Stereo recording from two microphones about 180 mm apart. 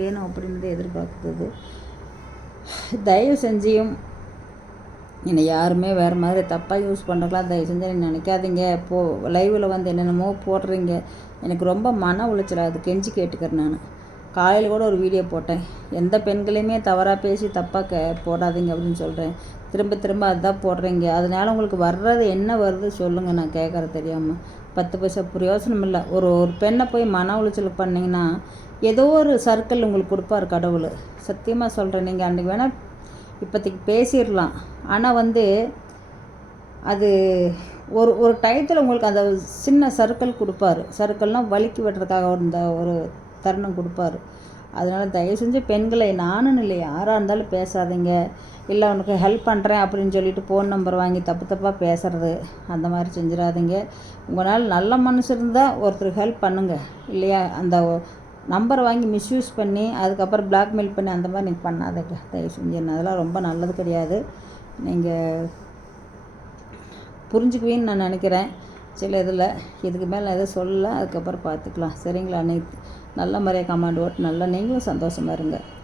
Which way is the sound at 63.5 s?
25° right (ahead or behind).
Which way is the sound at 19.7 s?
15° left (ahead or behind).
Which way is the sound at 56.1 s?
25° right (ahead or behind).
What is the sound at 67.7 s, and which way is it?
A woman's voice, 20° left (ahead or behind).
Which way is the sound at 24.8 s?
20° left (ahead or behind).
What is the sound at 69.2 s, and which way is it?
A woman's voice, 25° left (ahead or behind).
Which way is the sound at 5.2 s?
20° left (ahead or behind).